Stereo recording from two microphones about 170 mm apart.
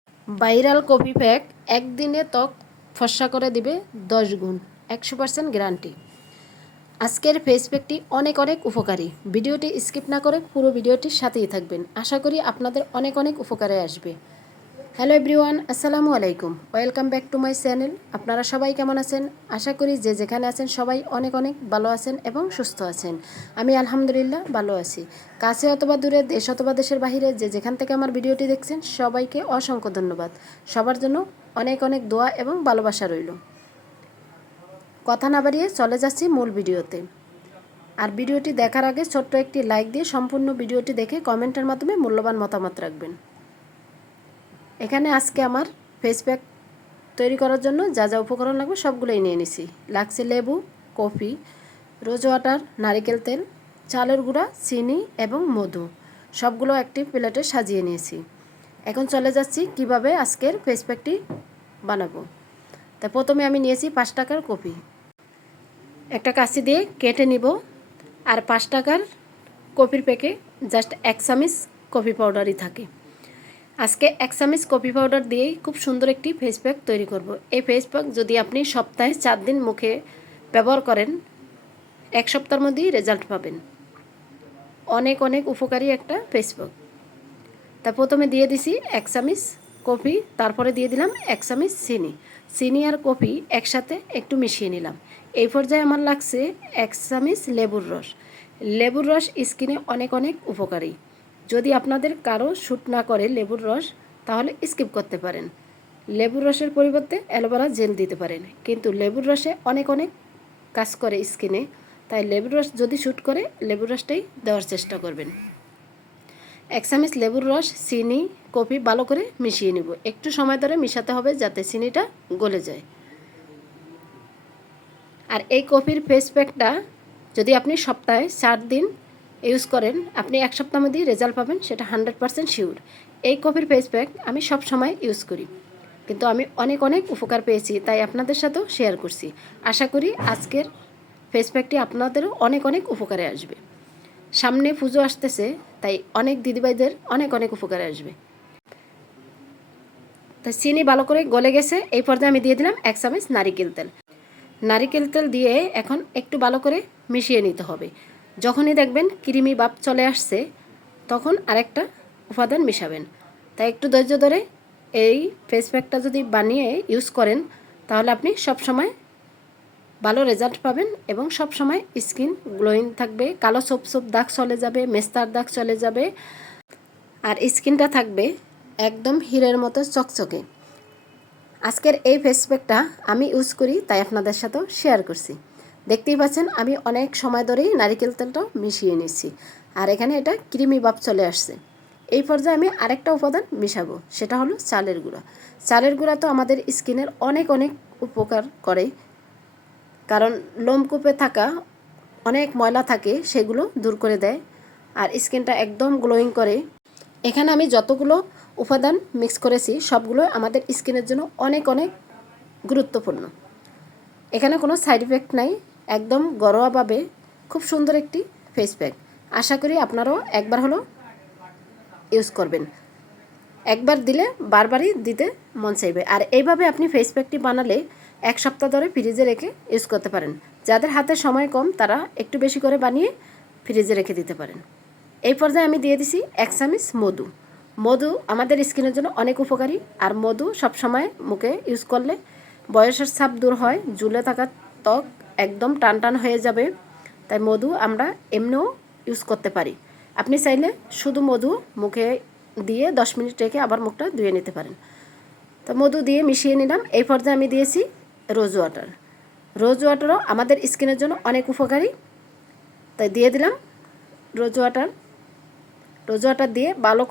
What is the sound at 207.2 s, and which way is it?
A woman's voice, 35° left (ahead or behind).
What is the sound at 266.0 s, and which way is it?
Speech, 10° left (ahead or behind).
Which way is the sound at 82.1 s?
10° left (ahead or behind).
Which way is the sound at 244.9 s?
10° left (ahead or behind).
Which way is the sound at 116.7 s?
10° left (ahead or behind).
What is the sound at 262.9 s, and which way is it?
Speech, 10° left (ahead or behind).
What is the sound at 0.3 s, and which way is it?
A woman's voice, 25° left (ahead or behind).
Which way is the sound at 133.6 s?
10° left (ahead or behind).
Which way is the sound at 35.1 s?
15° left (ahead or behind).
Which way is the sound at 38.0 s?
15° left (ahead or behind).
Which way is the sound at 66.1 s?
15° left (ahead or behind).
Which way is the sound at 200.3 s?
5° left (ahead or behind).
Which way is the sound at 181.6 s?
15° left (ahead or behind).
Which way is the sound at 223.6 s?
20° left (ahead or behind).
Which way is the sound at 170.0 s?
5° left (ahead or behind).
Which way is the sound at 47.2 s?
15° left (ahead or behind).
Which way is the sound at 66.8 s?
10° left (ahead or behind).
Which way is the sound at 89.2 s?
10° left (ahead or behind).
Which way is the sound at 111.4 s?
10° left (ahead or behind).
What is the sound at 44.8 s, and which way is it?
A woman's voice, 15° left (ahead or behind).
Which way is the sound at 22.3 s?
15° left (ahead or behind).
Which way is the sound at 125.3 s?
5° left (ahead or behind).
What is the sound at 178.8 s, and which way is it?
A woman's voice, 35° left (ahead or behind).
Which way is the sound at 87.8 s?
5° left (ahead or behind).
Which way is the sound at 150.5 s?
10° left (ahead or behind).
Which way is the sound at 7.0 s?
20° left (ahead or behind).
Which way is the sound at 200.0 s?
10° left (ahead or behind).